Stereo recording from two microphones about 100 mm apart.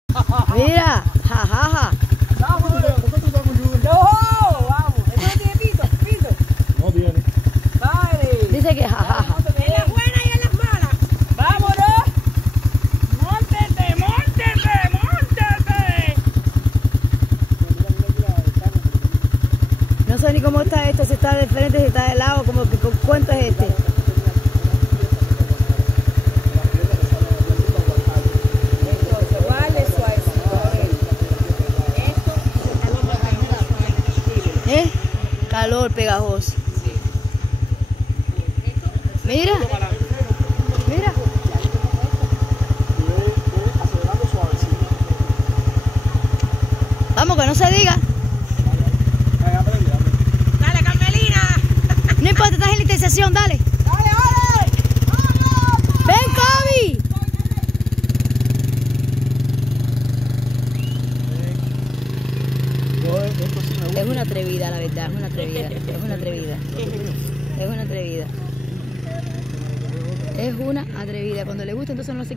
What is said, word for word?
Mira, jajaja. Vamos, ¿por qué tú estás con lluvia? No, vamos. Eso tiene pito, pito. No tiene. Vale. Dice que jajaja. En las buenas y en las malas. Vámonos. Móntete, móntete, móntete. No sé ni cómo está esto, si está de frente, si está de lado, como que cuánto es este. ¿Eh? Calor pegajoso. Mira. Mira. Vamos, que no se diga. Dale, Carmelina. No importa, estás en la intersección, dale. Dale, dale. ¡Vamos! Ven, Kobe. Es una atrevida, la verdad, es una atrevida, es una atrevida, es una atrevida, es una atrevida, cuando le gusta entonces no se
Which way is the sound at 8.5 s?
15° left (ahead or behind).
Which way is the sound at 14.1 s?
5° left (ahead or behind).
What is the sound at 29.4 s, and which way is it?
Vehicle, 25° right (ahead or behind).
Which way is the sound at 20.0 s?
20° left (ahead or behind).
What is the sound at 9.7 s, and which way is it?
Vehicle, 15° left (ahead or behind).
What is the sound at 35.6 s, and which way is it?
Speech, 5° right (ahead or behind).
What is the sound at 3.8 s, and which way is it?
Vehicle, 35° right (ahead or behind).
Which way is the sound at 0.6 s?
20° left (ahead or behind).